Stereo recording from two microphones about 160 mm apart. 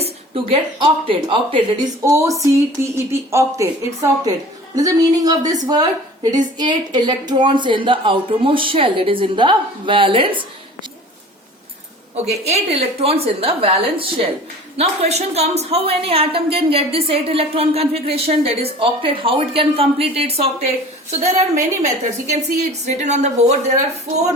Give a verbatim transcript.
to get octet. Octet, that is O C T E T, octet. It's octet. What is the meaning of this word? It is eight electrons in the outermost shell. That is in the valence. Okay, eight electrons in the valence shell. Now question comes, how any atom can get this eight electron configuration, that is octet, how it can complete its octet. So there are many methods. You can see it's written on the board. There are four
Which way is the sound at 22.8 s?
45° right (ahead or behind).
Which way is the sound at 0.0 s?
35° right (ahead or behind).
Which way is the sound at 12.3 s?
45° right (ahead or behind).